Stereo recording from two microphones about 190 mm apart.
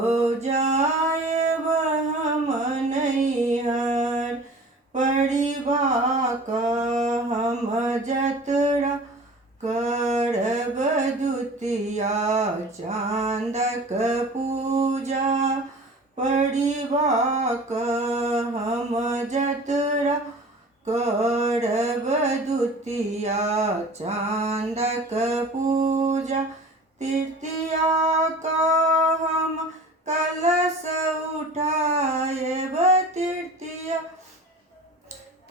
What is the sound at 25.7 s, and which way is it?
Mantra, 35° right (ahead or behind).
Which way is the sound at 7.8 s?
40° right (ahead or behind).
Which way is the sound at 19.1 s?
40° right (ahead or behind).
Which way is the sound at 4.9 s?
40° right (ahead or behind).